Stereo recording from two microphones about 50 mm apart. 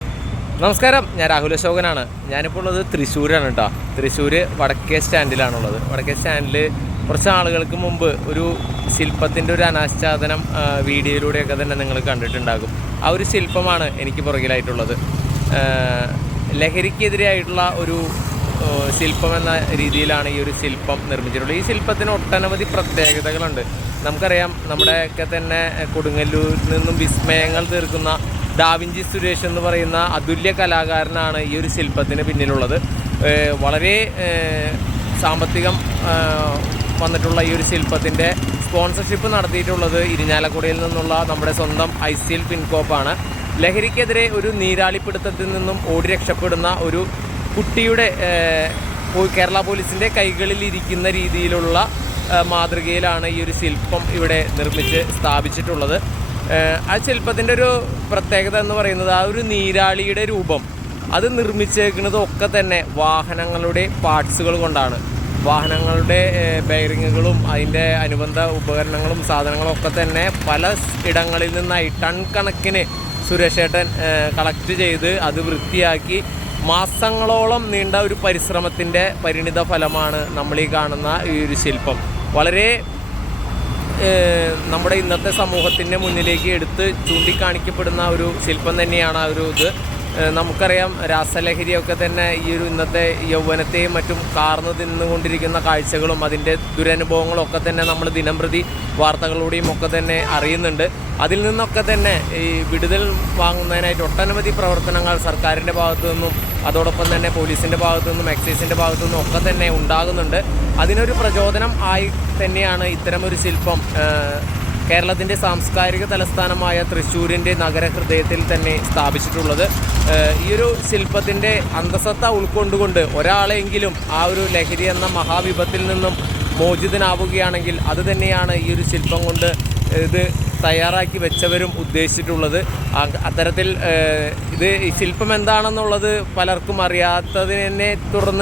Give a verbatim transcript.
നമസ്കാരം, ഞാൻ രാഹുൽ അശോകനാണ്. ഞാനിപ്പോൾ ഉള്ളത് തൃശ്ശൂരാണ് കേട്ടോ. തൃശ്ശൂർ വടക്കേ സ്റ്റാൻഡിലാണുള്ളത്. വടക്കേ സ്റ്റാൻഡിൽ കുറച്ച് ആളുകൾക്ക് മുമ്പ് ഒരു ശില്പത്തിൻ്റെ ഒരു അനാച്ഛാദനം വീഡിയോയിലൂടെയൊക്കെ തന്നെ നിങ്ങൾ കണ്ടിട്ടുണ്ടാകും. ആ ഒരു ശില്പമാണ് എനിക്ക് പുറകിലായിട്ടുള്ളത്. ലഹരിക്കെതിരെയായിട്ടുള്ള ഒരു ശില്പം എന്ന രീതിയിലാണ് ഈ ഒരു ശില്പം നിർമ്മിച്ചിട്ടുള്ളത്. ഈ ശില്പത്തിന് ഒട്ടനവധി പ്രത്യേകതകളുണ്ട്. നമുക്കറിയാം, നമ്മുടെയൊക്കെ തന്നെ കൊടുങ്ങല്ലൂരിൽ നിന്നും വിസ്മയങ്ങൾ തീർക്കുന്ന ഡാവിഞ്ചി സുരേഷ് എന്ന് പറയുന്ന അതുല്യ കലാകാരനാണ് ഈ ഒരു ശില്പത്തിന് പിന്നിലുള്ളത്. വളരെ സാമ്പത്തികം വന്നിട്ടുള്ള ഈ ഒരു ശില്പത്തിൻ്റെ സ്പോൺസർഷിപ്പ് നടത്തിയിട്ടുള്ളത് ഇരിഞ്ഞാലക്കുടയിൽ നിന്നുള്ള നമ്മുടെ സ്വന്തം ഐ സി എൽ ഫിൻകോപ്പാണ്. ലഹരിക്കെതിരെ ഒരു നീരാളിപ്പിടുത്തത്തിൽ നിന്നും ഓടി രക്ഷപ്പെടുന്ന ഒരു കുട്ടിയുടെ കേരള പോലീസിൻ്റെ കൈകളിൽ ഇരിക്കുന്ന രീതിയിലുള്ള മാതൃകയിലാണ് ഈ ഒരു ശില്പം ഇവിടെ നിർമ്മിച്ച് സ്ഥാപിച്ചിട്ടുള്ളത്. ആ ശില്പത്തിൻ്റെ ഒരു പ്രത്യേകത എന്ന് പറയുന്നത്, ആ ഒരു നീരാളിയുടെ രൂപം അത് നിർമ്മിച്ചേക്കുന്നത് ഒക്കെ തന്നെ വാഹനങ്ങളുടെ പാർട്സുകൾ കൊണ്ടാണ്. വാഹനങ്ങളുടെ ബെയറിങ്ങുകളും അതിൻ്റെ അനുബന്ധ ഉപകരണങ്ങളും സാധനങ്ങളും ഒക്കെ തന്നെ പല ഇടങ്ങളിൽ നിന്നായി ടൺ കണക്കിന് സുരേഷേട്ടൻ കളക്ട് ചെയ്ത് അത് വൃത്തിയാക്കി മാസങ്ങളോളം നീണ്ട ഒരു പരിശ്രമത്തിൻ്റെ പരിണിത ഫലമാണ് നമ്മൾ ഈ കാണുന്ന ഈ ഒരു ശില്പം. വളരെ നമ്മുടെ ഇന്നത്തെ സമൂഹത്തിൻ്റെ മുന്നിലേക്ക് എടുത്ത് ചൂണ്ടിക്കാണിക്കപ്പെടുന്ന ഒരു ശില്പം തന്നെയാണ് ആ ഒരു ഇത്. നമുക്കറിയാം, രാസലഹരിയൊക്കെ തന്നെ ഈ ഒരു ഇന്നത്തെ യൗവനത്തെയും മറ്റും കാർന്നു തിന്നുകൊണ്ടിരിക്കുന്ന കാഴ്ചകളും അതിൻ്റെ ദുരനുഭവങ്ങളും ഒക്കെ തന്നെ നമ്മൾ ദിനം പ്രതി വാർത്തകളിലൂടെയും ഒക്കെ തന്നെ അറിയുന്നുണ്ട്. അതിൽ നിന്നൊക്കെ തന്നെ ഈ വിടുതൽ വാങ്ങുന്നതിനായിട്ട് ഒട്ടനവധി പ്രവർത്തനങ്ങൾ സർക്കാരിൻ്റെ ഭാഗത്തു നിന്നും അതോടൊപ്പം തന്നെ പോലീസിൻ്റെ ഭാഗത്തു നിന്നും എക്സൈസിൻ്റെ ഭാഗത്തു നിന്നും ഒക്കെ തന്നെ ഉണ്ടാകുന്നുണ്ട്. അതിനൊരു പ്രചോദനം ആയി തന്നെയാണ് ഇത്തരമൊരു ശില്പം കേരളത്തിൻ്റെ സാംസ്കാരിക തലസ്ഥാനമായ തൃശ്ശൂരിൻ്റെ നഗരഹൃദയത്തിൽ തന്നെ സ്ഥാപിച്ചിട്ടുള്ളത്. ഈ ഒരു ശില്പത്തിൻ്റെ അന്തസത്ത ഉൾക്കൊണ്ടുകൊണ്ട് ഒരാളെങ്കിലും ആ ഒരു ലഹരി എന്ന മഹാവിപത്തിൽ നിന്നും മോചിതനാവുകയാണെങ്കിൽ അത് തന്നെയാണ് ഈ ഒരു ശില്പം കൊണ്ട് ഇത് തയ്യാറാക്കി വെച്ചവരും ഉദ്ദേശിച്ചിട്ടുള്ളത്. അത്തരത്തിൽ ഇത് ഈ ശില്പം എന്താണെന്നുള്ളത് പലർക്കും അറിയാത്തതിനെ തുടർന്ന്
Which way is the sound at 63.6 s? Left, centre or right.
Left.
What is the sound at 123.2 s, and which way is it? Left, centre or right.
Speech, left.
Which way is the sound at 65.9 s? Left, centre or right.
Left.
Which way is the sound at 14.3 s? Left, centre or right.
Centre.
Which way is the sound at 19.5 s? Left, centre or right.
Left.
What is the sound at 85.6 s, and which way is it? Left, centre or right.
Speech, left.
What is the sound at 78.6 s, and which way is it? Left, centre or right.
Speech, left.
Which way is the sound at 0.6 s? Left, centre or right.
Left.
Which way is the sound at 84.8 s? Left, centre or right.
Left.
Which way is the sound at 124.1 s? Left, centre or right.
Left.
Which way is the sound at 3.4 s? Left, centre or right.
Left.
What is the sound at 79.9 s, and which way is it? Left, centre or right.
Speech, left.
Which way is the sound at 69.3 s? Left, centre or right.
Left.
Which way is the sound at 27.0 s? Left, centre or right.
Left.